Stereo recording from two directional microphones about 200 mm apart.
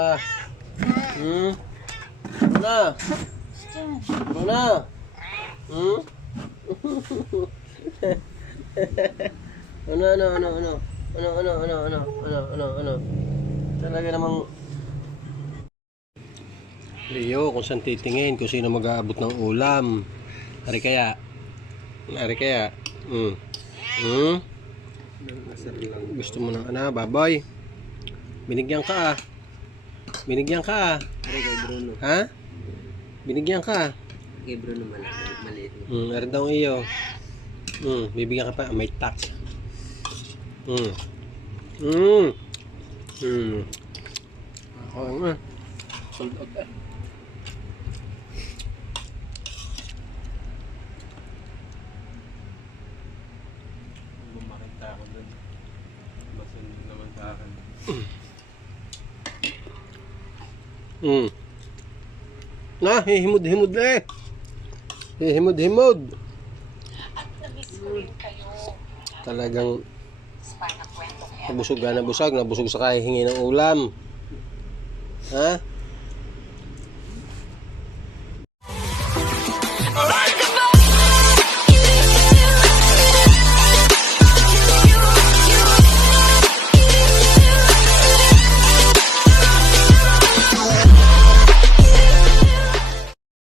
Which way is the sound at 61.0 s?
25° left (ahead or behind).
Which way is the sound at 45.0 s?
20° left (ahead or behind).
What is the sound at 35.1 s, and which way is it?
Cat, 20° left (ahead or behind).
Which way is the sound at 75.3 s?
20° left (ahead or behind).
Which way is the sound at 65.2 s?
15° left (ahead or behind).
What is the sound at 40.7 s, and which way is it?
Speech, 35° left (ahead or behind).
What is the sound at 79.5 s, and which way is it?
Music, centre (ahead or behind).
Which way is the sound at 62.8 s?
20° left (ahead or behind).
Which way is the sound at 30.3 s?
25° left (ahead or behind).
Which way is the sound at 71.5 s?
15° left (ahead or behind).